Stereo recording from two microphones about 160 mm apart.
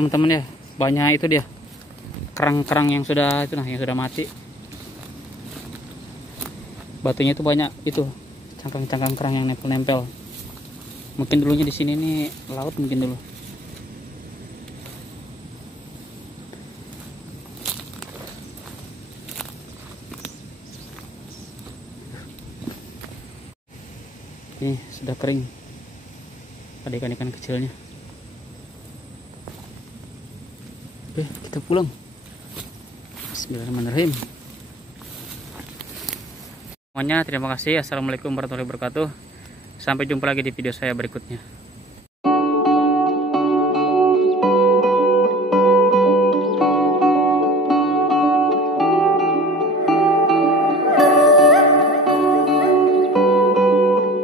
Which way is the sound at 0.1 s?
25° left (ahead or behind).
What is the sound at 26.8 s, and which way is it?
Speech, 20° left (ahead or behind).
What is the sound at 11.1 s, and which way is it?
Speech, 20° left (ahead or behind).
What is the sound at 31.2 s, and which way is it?
Speech, 25° left (ahead or behind).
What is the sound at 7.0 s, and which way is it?
Speech, 15° left (ahead or behind).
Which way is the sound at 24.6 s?
20° left (ahead or behind).